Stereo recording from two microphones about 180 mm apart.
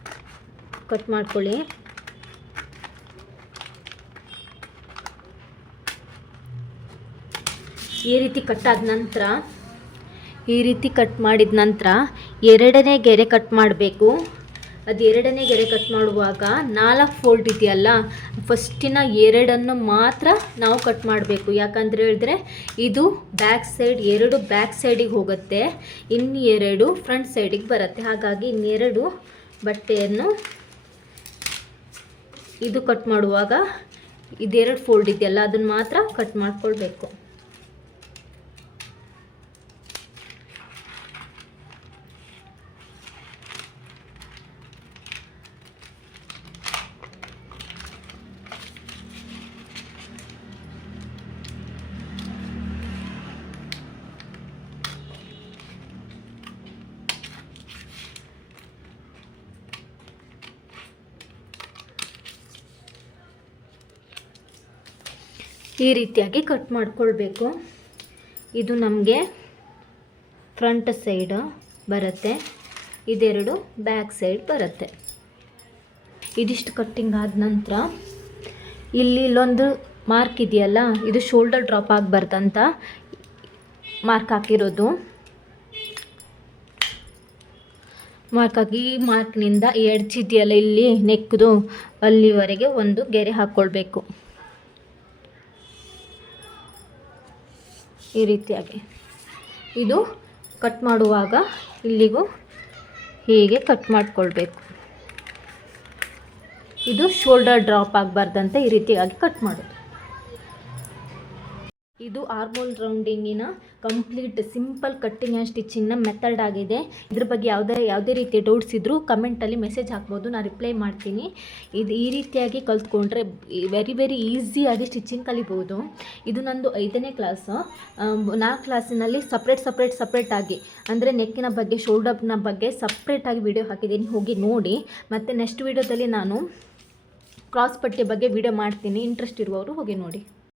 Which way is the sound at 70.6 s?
40° left (ahead or behind).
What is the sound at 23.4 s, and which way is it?
A woman's voice, 65° left (ahead or behind).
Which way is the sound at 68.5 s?
60° left (ahead or behind).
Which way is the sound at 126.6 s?
30° left (ahead or behind).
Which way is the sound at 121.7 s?
45° left (ahead or behind).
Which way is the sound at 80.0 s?
30° left (ahead or behind).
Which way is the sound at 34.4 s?
55° left (ahead or behind).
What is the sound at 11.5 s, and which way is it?
A woman's voice, 85° left.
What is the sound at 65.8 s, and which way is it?
Speech, 45° left (ahead or behind).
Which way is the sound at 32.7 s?
70° left (ahead or behind).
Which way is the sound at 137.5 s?
5° left (ahead or behind).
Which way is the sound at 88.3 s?
45° left (ahead or behind).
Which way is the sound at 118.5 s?
50° left (ahead or behind).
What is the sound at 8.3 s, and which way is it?
A woman's voice, 65° left (ahead or behind).